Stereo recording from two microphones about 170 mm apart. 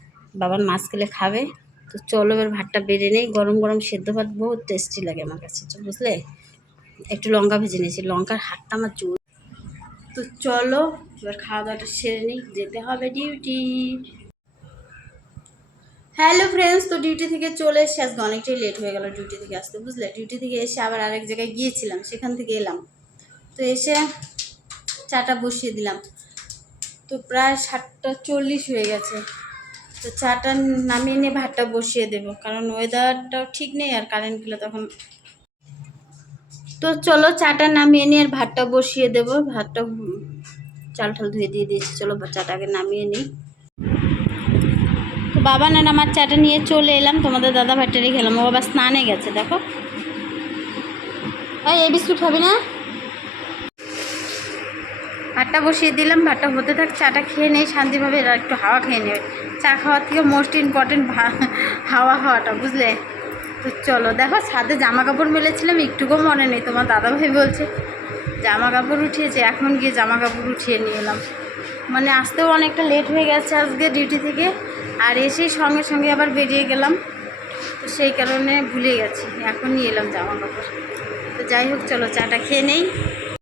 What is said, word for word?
বাবার মাছ খেলে খাবে। তো চলো এবার ভাতটা বেড়ে নেই। গরম গরম সেদ্ধ ভাত বহুত টেস্টি লাগে আমার কাছে, বুঝলে। একটু লঙ্কা ভেজে নিয়েছি, লঙ্কার হাতটা আমার জোর। তো চলো এবার খাওয়া দাওয়াটা সেরে নিই, যেতে হবে ডিউটি। হ্যালো ফ্রেন্ডস, তো ডিউটি থেকে চলে এসে আজকে অনেকটাই লেট হয়ে গেল ডিউটি থেকে আসতে, বুঝলে। ডিউটি থেকে এসে আবার আরেক জায়গায় গিয়েছিলাম, সেখান থেকে এলাম। তো এসে চাটা বসিয়ে দিলাম। তো প্রায় সাতটা চল্লিশ হয়ে গেছে। তো চাটা নামিয়ে নিয়ে ভাতটা বসিয়ে দেব, কারণ ওয়েদারটাও ঠিক নেই আর কারেন্ট গেলে তখন। তো চলো চাটা নামিয়ে নিয়ে আর ভাতটা বসিয়ে দেব। ভাতটা চাল ঠাল ধুয়ে দিয়ে দিয়েছি, চলো চাটাকে নামিয়ে নিই। তো বাবা না আমার চাটা নিয়ে চলে এলাম, তোমাদের দাদা ভাতটারে খেলাম। ও বাবা স্নানে গেছে, দেখো। ভাই এই বিস্কুট খাবি না? ভাতটা বসিয়ে দিলাম, ভাতটা হতে থাক, চাটা খেয়ে নেই শান্তিভাবে, একটু হাওয়া খেয়ে নেবে। চা খাওয়ার থেকে মোস্ট ইম্পর্টেন্ট হাওয়া খাওয়াটা, বুঝলে। তো চলো দেখো, ছাদে জামা কাপড় মেলেছিলাম, একটুকুও মনে নেই। তোমার দাদাভাই বলছে জামা কাপড় উঠিয়েছে, এখন গিয়ে জামা কাপড় উঠিয়ে নিয়ে এলাম। মানে আসতেও অনেকটা লেট হয়ে গেছে আজকে ডিউটি থেকে, আর এসেই সঙ্গে সঙ্গে আবার বেরিয়ে গেলাম। তো সেই কারণে ভুলে গেছি, এখন নিয়ে এলাম জামা কাপড়। তো যাই হোক, চলো চাটা খেয়ে নেই।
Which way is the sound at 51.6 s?
20° right (ahead or behind).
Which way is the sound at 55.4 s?
20° right (ahead or behind).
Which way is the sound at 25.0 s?
15° right (ahead or behind).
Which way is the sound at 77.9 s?
20° right (ahead or behind).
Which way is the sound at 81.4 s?
20° right (ahead or behind).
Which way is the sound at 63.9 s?
15° right (ahead or behind).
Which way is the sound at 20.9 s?
15° right (ahead or behind).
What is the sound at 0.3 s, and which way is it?
Speech, 10° right (ahead or behind).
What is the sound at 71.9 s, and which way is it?
A woman's voice, 20° right (ahead or behind).